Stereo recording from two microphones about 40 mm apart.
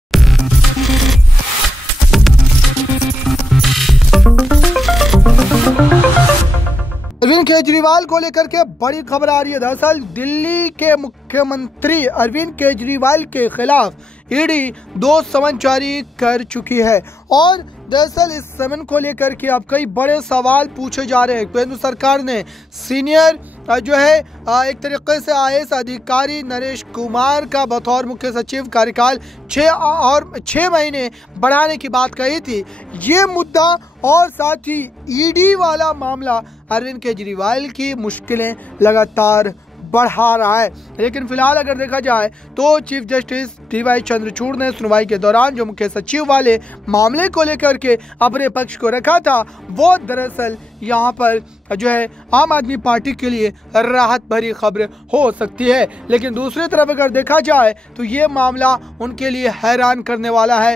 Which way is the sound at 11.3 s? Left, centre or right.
Left.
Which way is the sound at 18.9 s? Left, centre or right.
Left.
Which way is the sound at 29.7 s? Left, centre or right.
Left.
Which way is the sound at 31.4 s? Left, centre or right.
Left.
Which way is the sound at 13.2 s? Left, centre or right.
Left.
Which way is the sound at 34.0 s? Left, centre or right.
Left.